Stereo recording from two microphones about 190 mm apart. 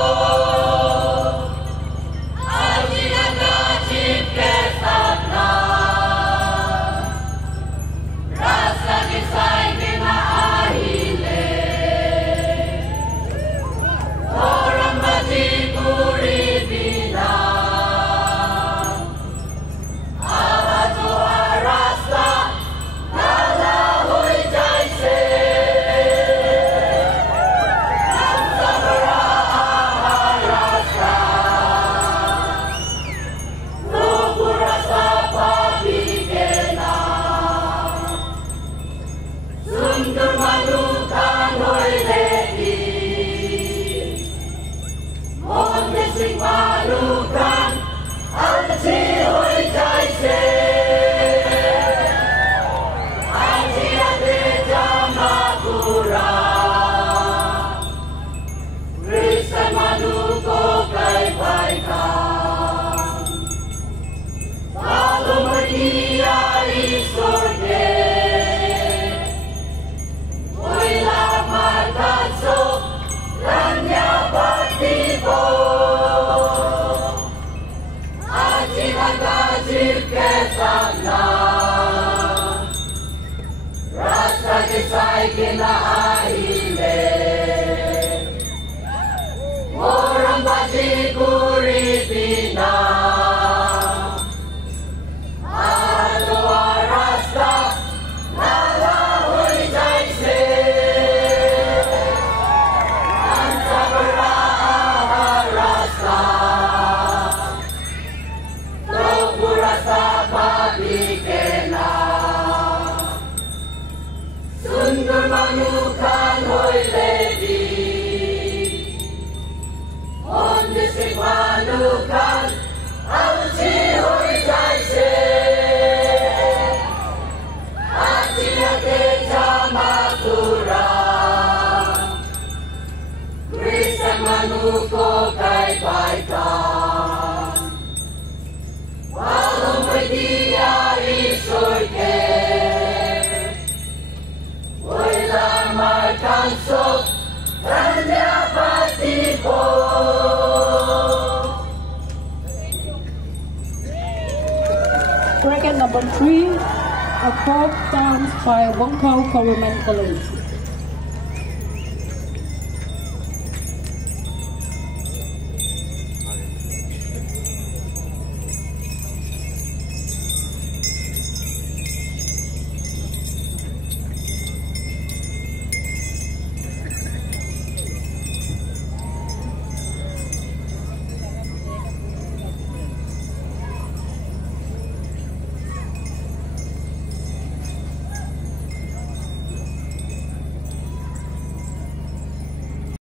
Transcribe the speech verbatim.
Bracket number three, a folk dance by Wong Kau Government College.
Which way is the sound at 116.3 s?
55° right (ahead or behind).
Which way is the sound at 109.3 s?
55° right (ahead or behind).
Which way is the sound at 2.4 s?
Centre (ahead or behind).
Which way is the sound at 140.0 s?
55° right (ahead or behind).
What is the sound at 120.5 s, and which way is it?
Music, 55° right (ahead or behind).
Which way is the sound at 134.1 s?
55° right (ahead or behind).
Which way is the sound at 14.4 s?
Centre (ahead or behind).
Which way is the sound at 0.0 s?
Centre (ahead or behind).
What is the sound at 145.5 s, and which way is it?
Music, 55° right (ahead or behind).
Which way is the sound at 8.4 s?
Centre (ahead or behind).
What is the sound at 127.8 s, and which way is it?
Crowd, 55° right (ahead or behind).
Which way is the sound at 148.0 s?
55° right (ahead or behind).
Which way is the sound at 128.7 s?
55° right (ahead or behind).